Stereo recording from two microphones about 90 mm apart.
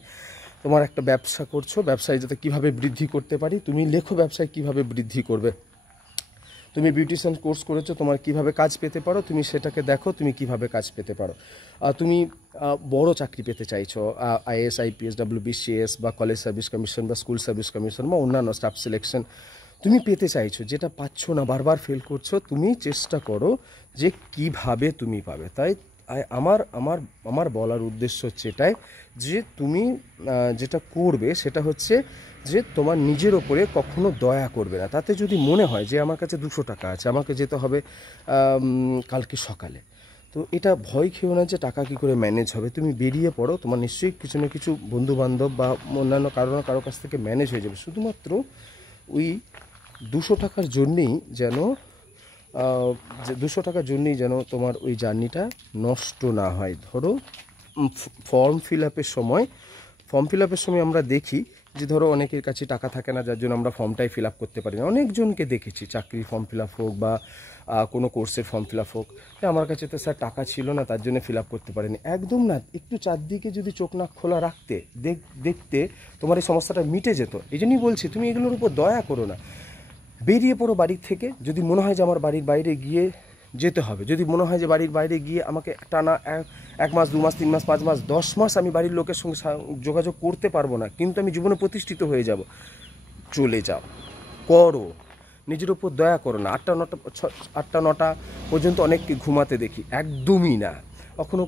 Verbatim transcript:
তোমার একটা ব্যবসা করছো, ব্যবসায় যাতে কীভাবে বৃদ্ধি করতে পারি, তুমি লেখো ব্যবসায় কীভাবে বৃদ্ধি করবে। তুমি বিউটিশিয়ান কোর্স করেছো, তোমার কিভাবে কাজ পেতে পারো, তুমি সেটাকে দেখো তুমি কিভাবে কাজ পেতে পারো। তুমি বড় চাকরি পেতে চাইছো, আইএস, আইপিএস, ডাব্লিউবিসিএস বা কলেজ সার্ভিস কমিশন বা স্কুল সার্ভিস কমিশন বা অন্যান্য স্টাফ সিলেকশন তুমি পেতে চাইছো, যেটা পাচ্ছ না, বারবার ফেল করছো, তুমি চেষ্টা করো যে কিভাবে তুমি পাবে। তাই আমার আমার আমার বলার উদ্দেশ্য হচ্ছে এটাই যে তুমি যেটা করবে সেটা হচ্ছে যে তোমার নিজের ওপরে কখনো দয়া করবে না। তাতে যদি মনে হয় যে আমার কাছে দুশো টাকা আছে, আমাকে যেতে হবে কালকে সকালে, তো এটা ভয় খেয়েও না যে টাকা কী করে ম্যানেজ হবে। তুমি বেরিয়ে পড়ো, তোমার নিশ্চয়ই কিছু না কিছু বন্ধুবান্ধব বা অন্যান্য কারো না কারো কাছ থেকে ম্যানেজ হয়ে যাবে। শুধুমাত্র ওই দুশো টাকার জন্যেই যেন দুশো টাকার জন্যেই যেন তোমার ওই জার্নিটা নষ্ট না হয়। ধরো ফর্ম ফিল আপের সময় ফর্ম ফিল আপের সময় আমরা দেখি যে ধরো অনেকের কাছে টাকা থাকে না, যার জন্য আমরা ফর্মটাই ফিল আপ করতে পারি না। অনেকজনকে দেখেছি, চাকরির ফর্ম ফিল আপ হোক বা কোনো কোর্সের ফর্ম ফিল আপ হোক, আমার কাছে তো স্যার টাকা ছিল না তার জন্য ফিল আপ করতে পারিনি। একদম না, একটু চারদিকে যদি চোখ নাক খোলা রাখতে দেখতে তোমার এই সমস্যাটা মিটে যেত। এই জন্যই বলছি তুমি এগুলোর উপর দয়া করো না, বেরিয়ে পড়ো বাড়ির থেকে। যদি মনে হয় যে আমার বাড়ির বাইরে গিয়ে যেতে হবে, যদি মনে হয় যে বাড়ির বাইরে গিয়ে আমাকে টানা এক মাস, দু মাস, তিন মাস, পাঁচ মাস, দশ মাস আমি বাড়ির লোকের সঙ্গে যোগাযোগ করতে পারবো না, কিন্তু আমি জীবনে প্রতিষ্ঠিত হয়ে যাব, চলে যাও, করো, নিজের ওপর দয়া করো না। আটটা নটা আটটা নটা পর্যন্ত অনেককে ঘুমাতে দেখি, একদমই না। কখনো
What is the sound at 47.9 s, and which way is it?
Speech, 50° left (ahead or behind).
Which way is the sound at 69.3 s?
15° left (ahead or behind).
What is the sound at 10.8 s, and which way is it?
Speech, 60° left (ahead or behind).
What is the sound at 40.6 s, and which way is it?
Speech, 50° left (ahead or behind).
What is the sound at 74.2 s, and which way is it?
Speech, 35° left (ahead or behind).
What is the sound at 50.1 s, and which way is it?
Speech, 55° left (ahead or behind).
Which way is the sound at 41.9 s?
40° left (ahead or behind).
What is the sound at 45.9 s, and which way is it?
Speech, 65° left (ahead or behind).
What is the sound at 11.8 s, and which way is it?
Speech, 65° left (ahead or behind).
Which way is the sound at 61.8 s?
55° left (ahead or behind).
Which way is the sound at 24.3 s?
35° left (ahead or behind).